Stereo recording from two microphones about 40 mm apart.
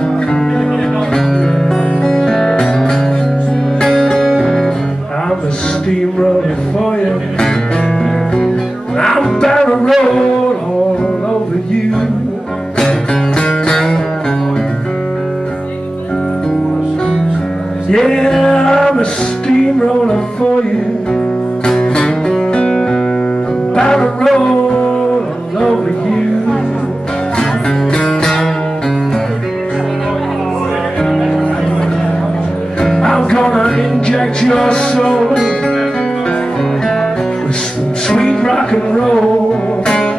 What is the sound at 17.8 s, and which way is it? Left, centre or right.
Music, centre.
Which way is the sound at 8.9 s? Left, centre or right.
Centre.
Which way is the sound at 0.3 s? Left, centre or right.
Centre.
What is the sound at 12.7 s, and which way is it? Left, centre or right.
Music, centre.